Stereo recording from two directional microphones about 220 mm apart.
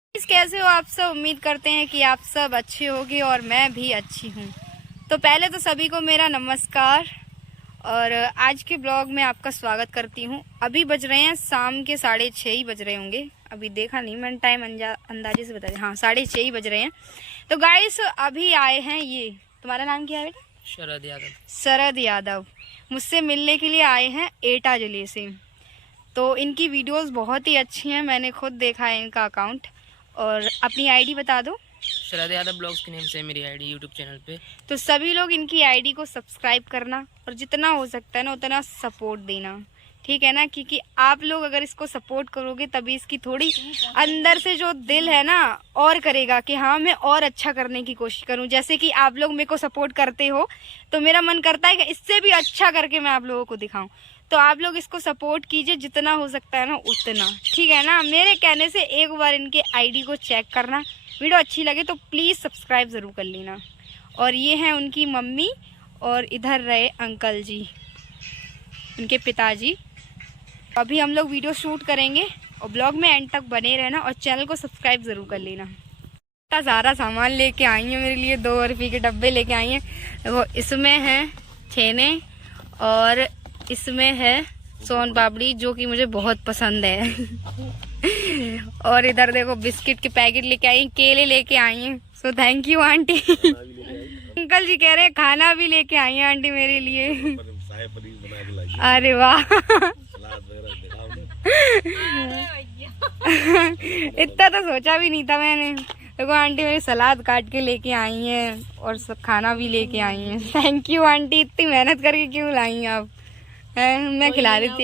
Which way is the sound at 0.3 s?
5° left (ahead or behind).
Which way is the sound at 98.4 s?
5° left (ahead or behind).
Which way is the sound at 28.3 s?
35° right (ahead or behind).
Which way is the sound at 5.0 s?
5° left (ahead or behind).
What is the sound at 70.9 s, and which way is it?
Speech, 5° left (ahead or behind).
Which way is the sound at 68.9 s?
5° left (ahead or behind).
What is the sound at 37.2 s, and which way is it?
Speech, centre (ahead or behind).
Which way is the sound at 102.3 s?
15° right (ahead or behind).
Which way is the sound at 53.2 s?
30° right (ahead or behind).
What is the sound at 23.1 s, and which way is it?
Speech, 5° left (ahead or behind).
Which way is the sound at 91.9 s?
5° left (ahead or behind).